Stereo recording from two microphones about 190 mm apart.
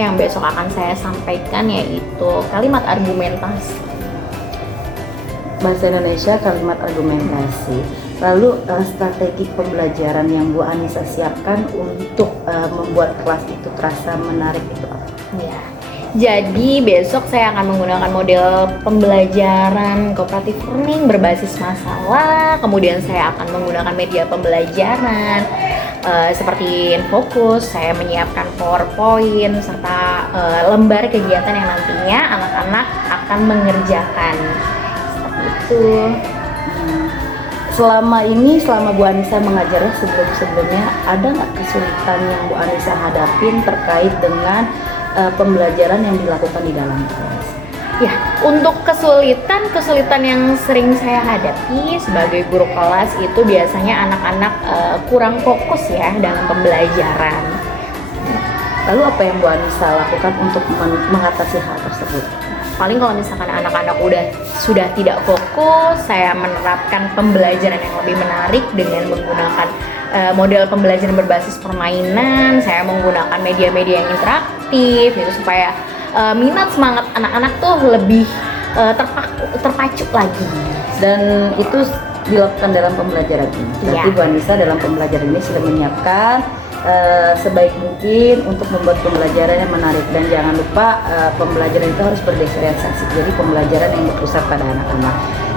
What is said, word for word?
yang besok akan saya sampaikan yaitu kalimat argumentasi. Bahasa Indonesia kalimat argumentasi. Lalu uh, strategi pembelajaran yang Bu Anissa siapkan untuk uh, membuat kelas itu terasa menarik itu apa? Ya. Jadi besok saya akan menggunakan model pembelajaran cooperative learning berbasis masalah. Kemudian saya akan menggunakan media pembelajaran uh, seperti Infocus. Saya menyiapkan PowerPoint serta uh, lembar kegiatan yang nantinya anak-anak akan mengerjakan. Seperti itu. Hmm. Selama ini, selama Bu Anissa mengajarnya sebelum-sebelumnya, ada nggak kesulitan yang Bu Anissa hadapin terkait dengan uh, pembelajaran yang dilakukan di dalam kelas? Ya, untuk kesulitan, kesulitan yang sering saya hadapi sebagai guru kelas itu biasanya anak-anak uh, kurang fokus ya dalam pembelajaran. Lalu apa yang Bu Anissa lakukan untuk men- mengatasi hal tersebut? Paling kalau misalkan anak-anak udah sudah tidak fokus, saya menerapkan pembelajaran yang lebih menarik dengan menggunakan uh, model pembelajaran berbasis permainan. Saya menggunakan media-media yang interaktif gitu supaya uh, minat semangat anak-anak tuh lebih uh, terpaku, terpacu lagi. Dan itu dilakukan dalam pembelajaran ini. Berarti ya. Bu Anissa dalam pembelajaran ini sudah menyiapkan Uh, sebaik mungkin untuk membuat pembelajaran yang menarik, dan jangan lupa uh, pembelajaran itu harus berdifferensiasi, jadi pembelajaran yang berpusat pada anak-anak.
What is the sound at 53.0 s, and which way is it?
A woman's voice, 5° left (ahead or behind).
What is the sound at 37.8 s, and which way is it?
A woman's voice, 20° right (ahead or behind).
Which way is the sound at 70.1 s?
10° left (ahead or behind).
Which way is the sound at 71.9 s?
10° left (ahead or behind).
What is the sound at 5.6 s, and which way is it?
A woman's voice, 20° right (ahead or behind).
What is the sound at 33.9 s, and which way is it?
Speech, 5° left (ahead or behind).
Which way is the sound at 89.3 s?
20° right (ahead or behind).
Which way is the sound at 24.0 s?
5° left (ahead or behind).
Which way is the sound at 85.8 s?
15° right (ahead or behind).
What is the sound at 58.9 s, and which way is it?
Speech, 15° right (ahead or behind).